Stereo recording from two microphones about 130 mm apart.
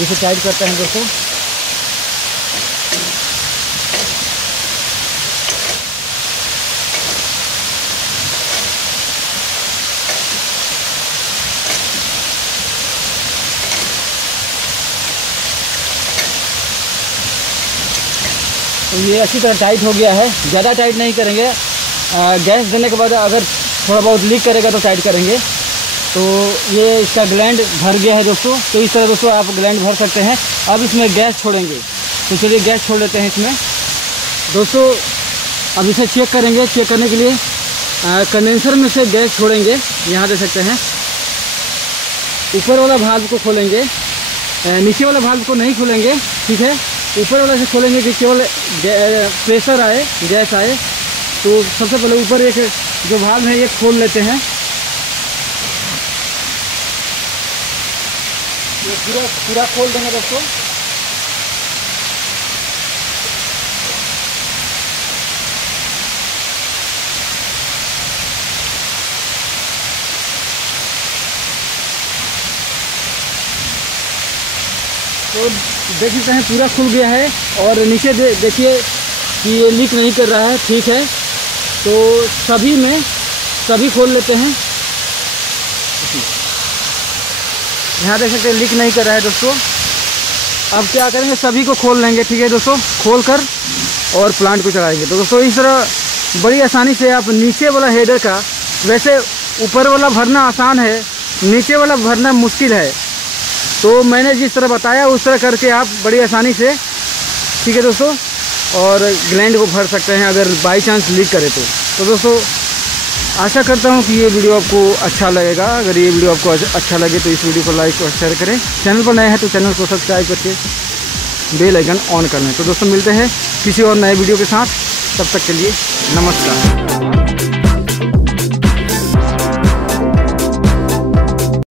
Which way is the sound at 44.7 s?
65° right (ahead or behind).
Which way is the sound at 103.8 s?
25° left (ahead or behind).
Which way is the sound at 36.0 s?
40° right (ahead or behind).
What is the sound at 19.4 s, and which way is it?
Speech, 55° right (ahead or behind).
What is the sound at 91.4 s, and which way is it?
Speech, 25° left (ahead or behind).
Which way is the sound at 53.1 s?
90° right.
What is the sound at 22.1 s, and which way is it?
Speech, 55° right (ahead or behind).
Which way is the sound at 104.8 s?
10° left (ahead or behind).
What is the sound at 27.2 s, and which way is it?
Speech, 60° right (ahead or behind).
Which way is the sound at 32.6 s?
65° right (ahead or behind).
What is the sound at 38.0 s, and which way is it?
Speech, 35° right (ahead or behind).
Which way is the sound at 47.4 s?
65° right (ahead or behind).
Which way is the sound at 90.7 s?
40° left (ahead or behind).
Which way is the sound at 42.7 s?
45° right (ahead or behind).